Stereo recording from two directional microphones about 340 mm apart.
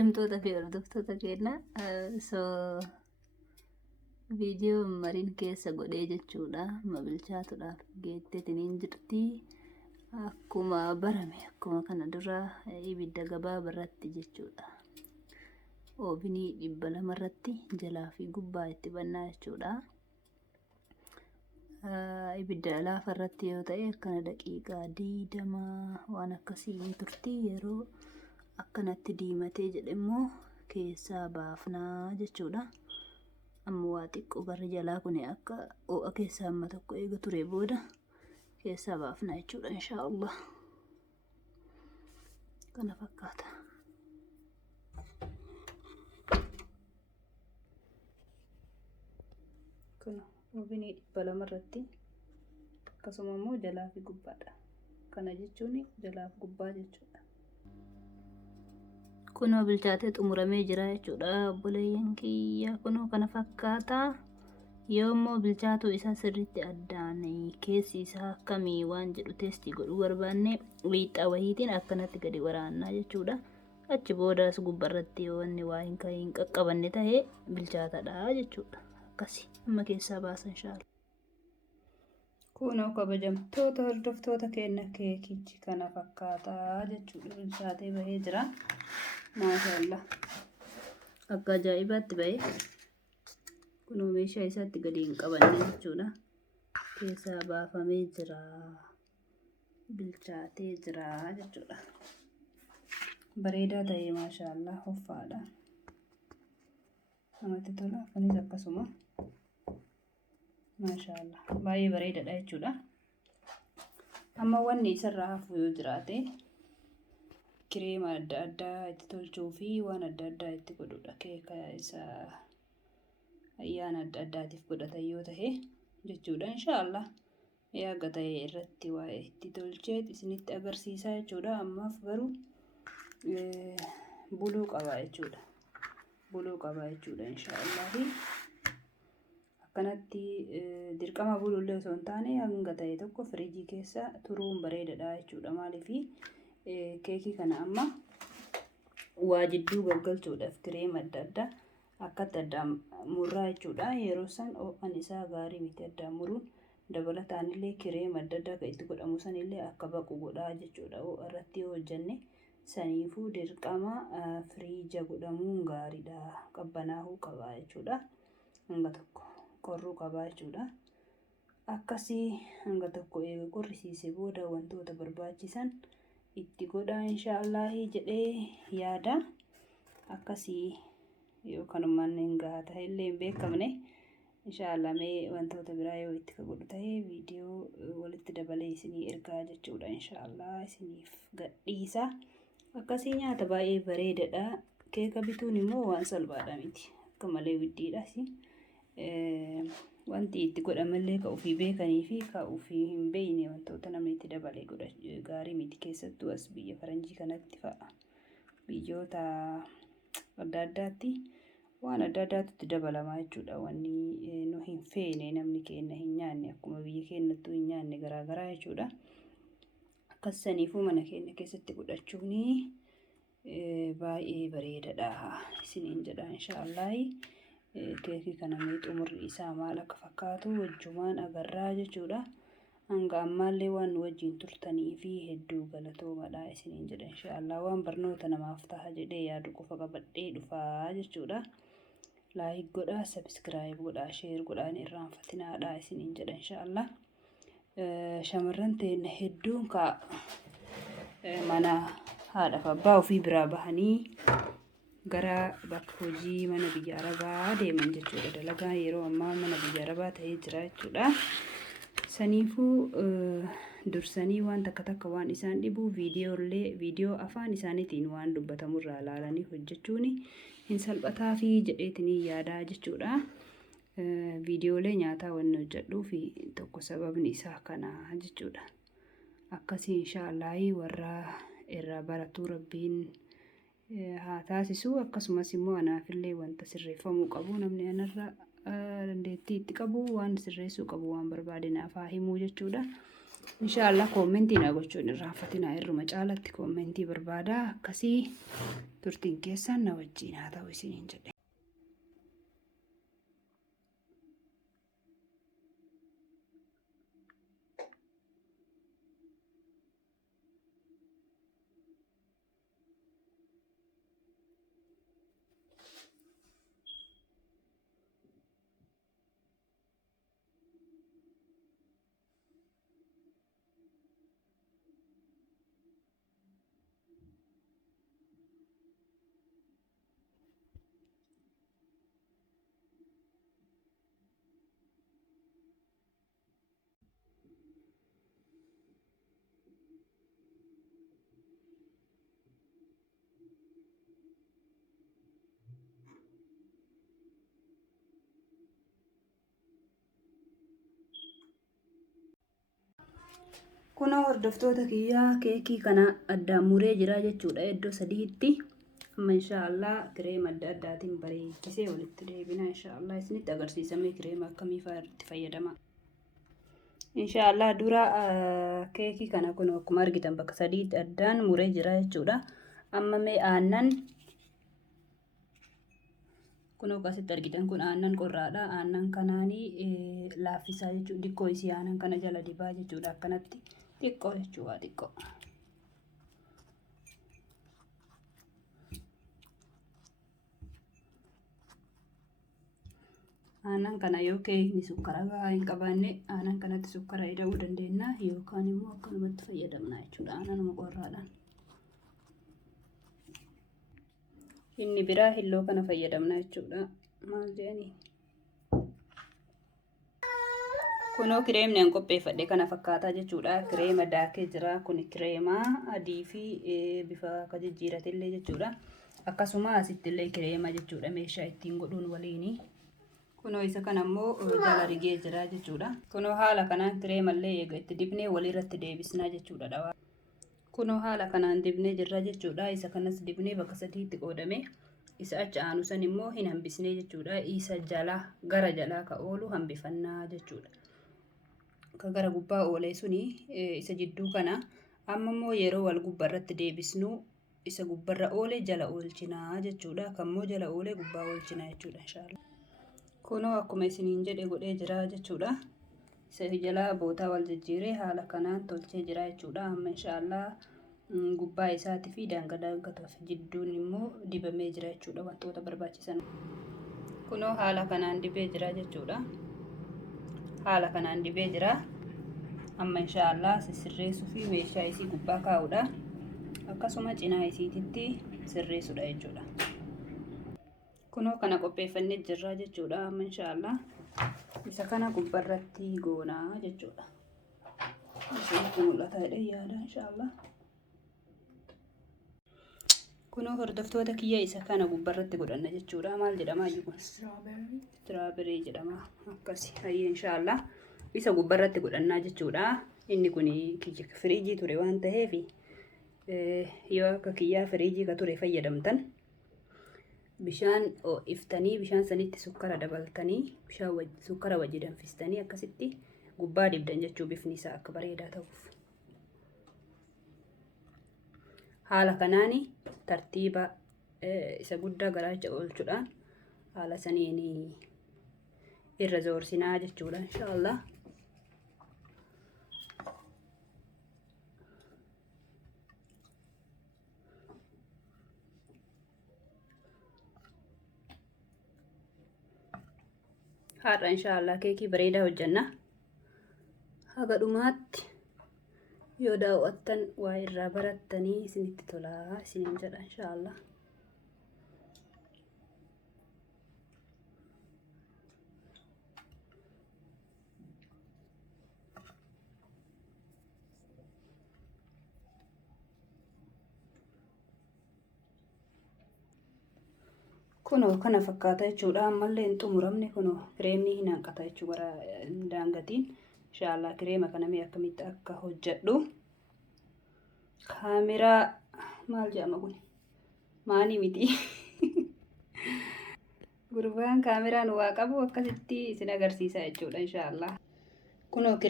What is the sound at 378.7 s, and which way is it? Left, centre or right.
Speech, centre.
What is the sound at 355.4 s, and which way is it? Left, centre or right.
Speech, centre.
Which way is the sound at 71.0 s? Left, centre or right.
Centre.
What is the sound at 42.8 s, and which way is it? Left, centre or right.
Speech, centre.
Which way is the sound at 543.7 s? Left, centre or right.
Centre.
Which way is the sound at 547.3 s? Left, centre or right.
Centre.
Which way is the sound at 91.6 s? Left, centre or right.
Centre.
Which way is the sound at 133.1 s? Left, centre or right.
Centre.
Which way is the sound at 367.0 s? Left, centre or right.
Centre.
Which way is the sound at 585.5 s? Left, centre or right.
Centre.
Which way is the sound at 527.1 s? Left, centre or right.
Centre.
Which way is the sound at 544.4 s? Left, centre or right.
Centre.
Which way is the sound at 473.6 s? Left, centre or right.
Centre.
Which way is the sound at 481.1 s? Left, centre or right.
Centre.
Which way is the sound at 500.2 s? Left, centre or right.
Centre.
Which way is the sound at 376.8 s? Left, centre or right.
Centre.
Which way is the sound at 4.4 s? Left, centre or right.
Centre.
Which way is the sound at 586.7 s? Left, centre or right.
Centre.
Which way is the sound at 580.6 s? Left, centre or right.
Centre.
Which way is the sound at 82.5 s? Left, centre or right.
Centre.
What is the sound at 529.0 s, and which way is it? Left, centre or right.
Speech, centre.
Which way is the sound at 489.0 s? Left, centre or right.
Centre.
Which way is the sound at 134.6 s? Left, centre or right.
Centre.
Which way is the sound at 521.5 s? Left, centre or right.
Centre.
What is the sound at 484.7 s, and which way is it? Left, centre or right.
Speech, centre.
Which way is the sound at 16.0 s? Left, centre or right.
Centre.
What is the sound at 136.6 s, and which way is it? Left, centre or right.
Speech, centre.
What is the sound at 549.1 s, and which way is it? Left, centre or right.
Speech, centre.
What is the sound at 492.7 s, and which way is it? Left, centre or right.
Speech, centre.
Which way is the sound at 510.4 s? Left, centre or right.
Centre.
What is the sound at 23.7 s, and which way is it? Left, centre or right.
Speech, centre.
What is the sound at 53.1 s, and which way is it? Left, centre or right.
A woman's voice, centre.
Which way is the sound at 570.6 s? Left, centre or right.
Centre.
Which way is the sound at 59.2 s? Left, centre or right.
Centre.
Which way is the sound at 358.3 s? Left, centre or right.
Centre.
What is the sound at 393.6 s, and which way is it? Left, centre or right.
Speech, centre.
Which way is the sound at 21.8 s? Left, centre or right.
Centre.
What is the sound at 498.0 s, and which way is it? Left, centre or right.
Speech, centre.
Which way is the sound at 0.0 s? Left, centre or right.
Centre.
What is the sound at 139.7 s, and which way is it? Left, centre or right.
Speech, centre.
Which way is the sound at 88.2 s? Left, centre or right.
Centre.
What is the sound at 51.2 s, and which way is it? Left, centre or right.
A woman's voice, centre.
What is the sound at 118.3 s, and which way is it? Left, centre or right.
Speech, centre.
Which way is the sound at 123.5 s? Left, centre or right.
Centre.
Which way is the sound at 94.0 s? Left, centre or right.
Centre.